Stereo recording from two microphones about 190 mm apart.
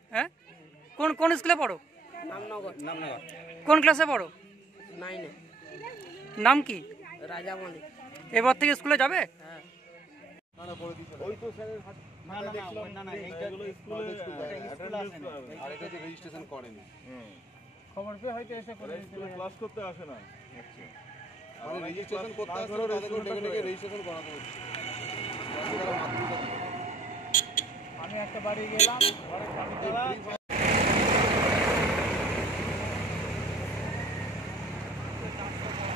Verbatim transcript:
হ্যাঁ কোন কোন স্কুলে পড়ো? নামনগর। নামনগর। কোন ক্লাসে পড়ো? নাইনে। নাম কি? রাজা মল্লিক। এবার থেকে স্কুলে যাবে? হ্যাঁ। ওই তো স্যারের হাত না না না না এইগুলো স্কুলে স্কুল আসে না আর এটা যে রেজিস্ট্রেশন করেন হুম খবর পেয়ে হয়তো এসে করে স্কুলে ক্লাস করতে আসে না আচ্ছা আর রেজিস্ট্রেশন করতে আসে তাদেরকে ডেকে ডেকে রেজিস্ট্রেশন করাতে হচ্ছে আমি একটা বাড়ি গেলাম ঘরে চাবি দেওয়া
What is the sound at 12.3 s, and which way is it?
Speech, 5° left (ahead or behind).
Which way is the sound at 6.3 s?
5° left (ahead or behind).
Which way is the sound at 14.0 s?
35° left (ahead or behind).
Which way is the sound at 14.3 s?
15° left (ahead or behind).